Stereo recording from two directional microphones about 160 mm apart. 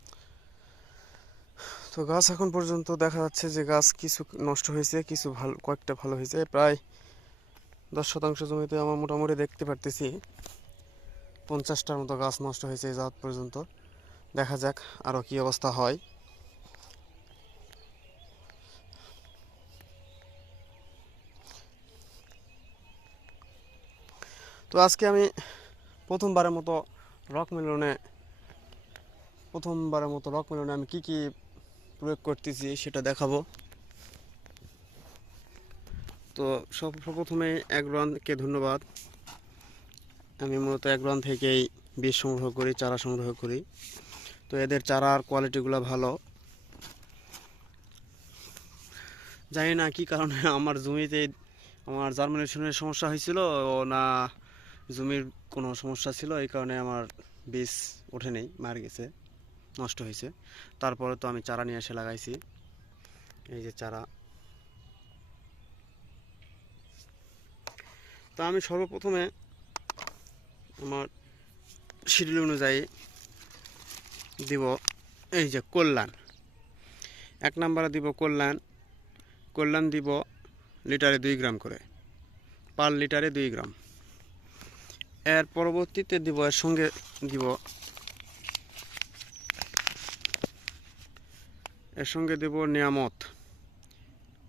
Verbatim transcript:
তো গাছ এখন পর্যন্ত দেখা যাচ্ছে যে গাছ কিছু নষ্ট হয়েছে, কিছু ভালো, কয়েকটা ভালো হয়েছে। প্রায় দশ শতাংশ জমিতে আমার মোটামুটি দেখতে পারতেছি পঞ্চাশটার মতো গাছ নষ্ট হয়েছে এই জাত পর্যন্ত। দেখা যাক আরও কী অবস্থা হয়। তো আজকে আমি প্রথমবারের মতো রক মেলনে প্রথমবারের মতো রক মেলনে আমি কী কী প্রয়োগ করতেছি সেটা দেখাবো। তো সব প্রথমে অ্যাগ্রনকে ধন্যবাদ। আমি মূলত অ্যাগ্রন থেকেই বীজ সংগ্রহ করি, চারা সংগ্রহ করি। তো এদের চারার কোয়ালিটিগুলো ভালো। জানি না কী কারণে আমার জমিতে আমার জার্মিনেশনের সমস্যা হয়েছিল না জমির কোনো সমস্যা ছিল, এই কারণে আমার বীজ ওঠে নেই, মার গেছে, নষ্ট হয়েছে। তারপরে তো আমি চারা নিয়ে এসে লাগাইছি। এই যে চারা। তো আমি সর্বপ্রথমে আমার শিডিউল অনুযায়ী দিব এই যে কল্যাণ। এক নম্বরে দিব কল্যাণ। কল্যাণ দিব লিটারে দুই গ্রাম করে, পার লিটারে দুই গ্রাম। এর পরবর্তীতে দিব এর সঙ্গে দিব এর সঙ্গে দেব নিয়ামত।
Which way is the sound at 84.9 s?
10° left (ahead or behind).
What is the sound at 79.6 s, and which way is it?
Speech, centre (ahead or behind).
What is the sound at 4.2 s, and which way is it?
Speech, 5° left (ahead or behind).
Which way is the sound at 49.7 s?
15° right (ahead or behind).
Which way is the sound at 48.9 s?
20° left (ahead or behind).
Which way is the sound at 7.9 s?
15° right (ahead or behind).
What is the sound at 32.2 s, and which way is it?
Speech, 10° left (ahead or behind).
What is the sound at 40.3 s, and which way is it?
Speech, 20° left (ahead or behind).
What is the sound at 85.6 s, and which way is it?
Speech, 25° left (ahead or behind).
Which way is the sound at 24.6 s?
10° right (ahead or behind).